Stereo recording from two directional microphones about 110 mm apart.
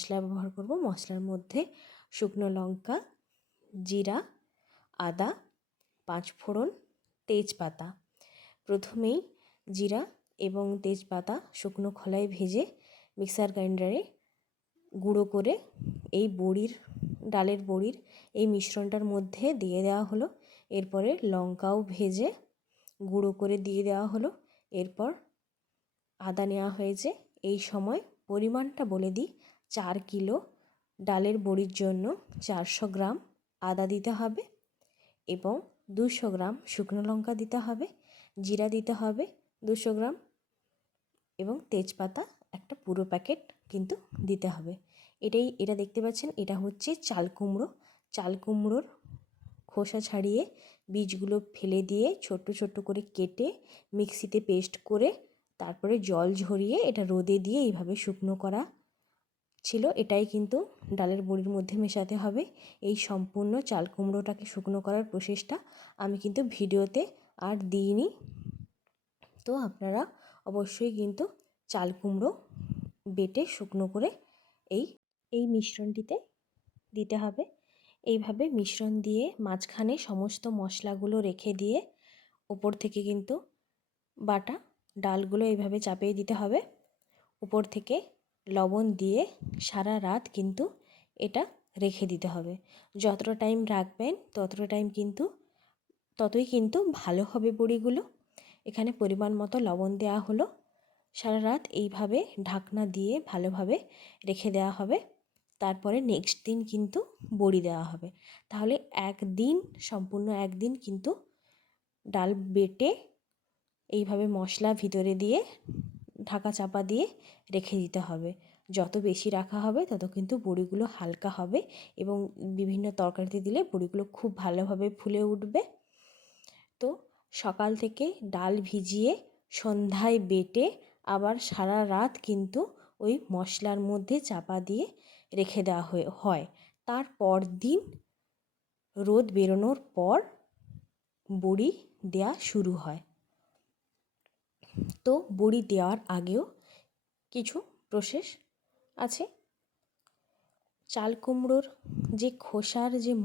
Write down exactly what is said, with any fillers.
মশলা ব্যবহার করব। মশলার মধ্যে শুকনো লঙ্কা, জিরা, আদা, পাঁচ ফোড়ন, তেজপাতা। প্রথমেই জিরা এবং তেজপাতা শুকনো খোলায় ভেজে মিক্সার গ্রাইন্ডারে গুঁড়ো করে এই বড়ির ডালের বড়ির এই মিশ্রণটার মধ্যে দিয়ে দেওয়া হলো। এরপরে লঙ্কাও ভেজে গুঁড়ো করে দিয়ে দেওয়া হলো। এরপর আদা নেওয়া হয়েছে। এই সময় পরিমাণটা বলে দিই, চার কিলো ডালের বড়ির জন্য চারশো গ্রাম আদা দিতে হবে এবং দুশো গ্রাম শুকনো লঙ্কা দিতে হবে, জিরা দিতে হবে দুশো গ্রাম এবং তেজপাতা একটা পুরো প্যাকেট কিন্তু দিতে হবে। এটাই এটা দেখতে পাচ্ছেন, এটা হচ্ছে চাল কুমড়ো। চাল কুমড়োর খোসা ছাড়িয়ে বীজগুলো ফেলে দিয়ে ছোট্ট ছোট্ট করে কেটে মিক্সিতে পেস্ট করে তারপরে জল ঝরিয়ে এটা রোদে দিয়ে এইভাবে শুকনো করা ছিল। এটাই কিন্তু ডালের বড়ির মধ্যে মেশাতে হবে। এই সম্পূর্ণ চাল কুমড়োটাকে শুকনো করার প্রসেসটা আমি কিন্তু ভিডিওতে আর দিইনি, তো আপনারা অবশ্যই কিন্তু চাল কুমড়ো বেটে শুকনো করে এই এই মিশ্রণটিতে দিতে হবে। এইভাবে মিশ্রণ দিয়ে মাঝখানে সমস্ত মশলাগুলো রেখে দিয়ে উপর থেকে কিন্তু বাটা ডালগুলো এইভাবে চাপিয়ে দিতে হবে। উপর থেকে লবণ দিয়ে সারা রাত কিন্তু এটা রেখে দিতে হবে। যতটা টাইম রাখবেন ততটা টাইম কিন্তু ততই কিন্তু ভালো হবে বড়িগুলো। এখানে পরিমাণ মতো লবণ দেওয়া হলো। সারা রাত এইভাবে ঢাকনা দিয়ে ভালোভাবে রেখে দেওয়া হবে। তারপরে নেক্সট দিন কিন্তু বড়ি দেওয়া হবে। তাহলে একদিন সম্পূর্ণ একদিন কিন্তু ডাল বেটে এইভাবে মশলা ভিতরে দিয়ে ঢাকা চাপা দিয়ে রেখে দিতে হবে। যত বেশি রাখা হবে তত কিন্তু বড়িগুলো হালকা হবে এবং বিভিন্ন তরকারিতে দিলে বড়িগুলো খুব ভালোভাবে ফুলে উঠবে। তো সকাল থেকে ডাল ভিজিয়ে সন্ধ্যায় বেটে আবার সারা রাত কিন্তু ওই মশলার মধ্যে চাপা দিয়ে রেখে দেওয়া হয়। তারপর দিন রোদ বেরোনোর পর বড়ি দেওয়া শুরু হয়। তো বড়ি দেওয়ার আগেও কিছু প্রসেস আছে। চাল কুমড়োর যে খোসার যে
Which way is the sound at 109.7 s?
40° left (ahead or behind).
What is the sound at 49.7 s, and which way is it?
Speech, 30° left (ahead or behind).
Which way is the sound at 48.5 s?
20° left (ahead or behind).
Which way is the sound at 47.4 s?
25° left (ahead or behind).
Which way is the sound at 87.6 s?
50° left (ahead or behind).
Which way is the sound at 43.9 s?
35° left (ahead or behind).